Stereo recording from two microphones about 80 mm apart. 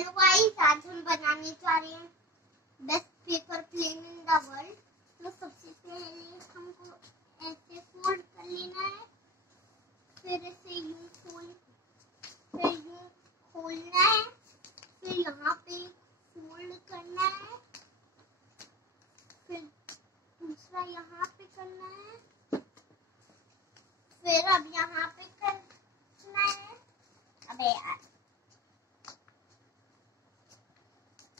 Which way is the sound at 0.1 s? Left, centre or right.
Left.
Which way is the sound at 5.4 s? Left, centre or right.
Right.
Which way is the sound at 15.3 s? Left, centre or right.
Right.